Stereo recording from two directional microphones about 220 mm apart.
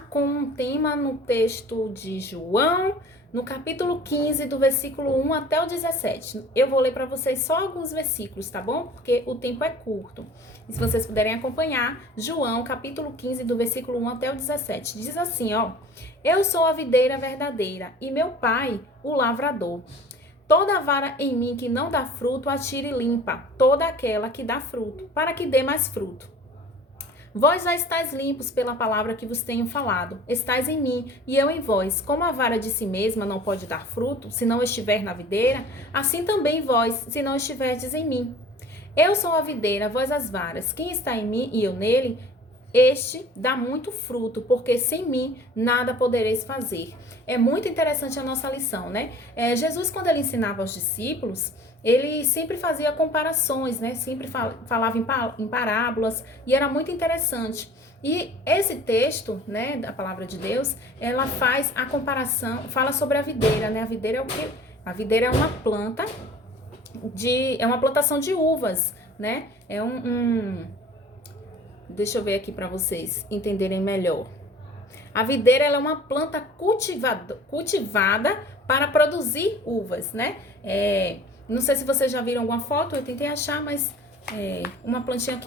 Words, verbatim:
com um tema no texto de João, no capítulo quinze, do versículo um até o dezessete. Eu vou ler para vocês só alguns versículos, tá bom? Porque o tempo é curto. E se vocês puderem acompanhar, João, capítulo quinze, do versículo um até o dezessete. Diz assim, ó. Eu sou a videira verdadeira e meu pai, o lavrador. Toda vara em mim que não dá fruto, atire e limpa. Toda aquela que dá fruto, para que dê mais fruto. Vós já estáis limpos pela palavra que vos tenho falado. Estais em mim e eu em vós. Como a vara de si mesma não pode dar fruto, se não estiver na videira, assim também vós, se não estiverdes em mim. Eu sou a videira, vós as varas. Quem está em mim e eu nele, este dá muito fruto, porque sem mim nada podereis fazer. É muito interessante a nossa lição, né? É, Jesus, quando ele ensinava aos discípulos, ele sempre fazia comparações, né? Sempre falava em parábolas e era muito interessante. E esse texto, né, da palavra de Deus, ela faz a comparação, fala sobre a videira, né? A videira é o quê? A videira é uma planta, de, é uma plantação de uvas, né? É um... um deixa eu ver aqui para vocês entenderem melhor. A videira ela é uma planta cultivado, cultivada para produzir uvas, né? É, não sei se vocês já viram alguma foto, eu tentei achar, mas é, uma plantinha aqui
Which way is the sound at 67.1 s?
15° left (ahead or behind).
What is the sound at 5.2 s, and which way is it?
A woman's voice, 15° left (ahead or behind).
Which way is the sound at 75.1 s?
10° left (ahead or behind).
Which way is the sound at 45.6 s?
10° left (ahead or behind).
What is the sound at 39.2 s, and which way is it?
A woman's voice, 10° left (ahead or behind).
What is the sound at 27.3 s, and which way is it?
A woman's voice, 10° left (ahead or behind).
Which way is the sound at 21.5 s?
10° left (ahead or behind).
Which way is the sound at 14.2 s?
10° left (ahead or behind).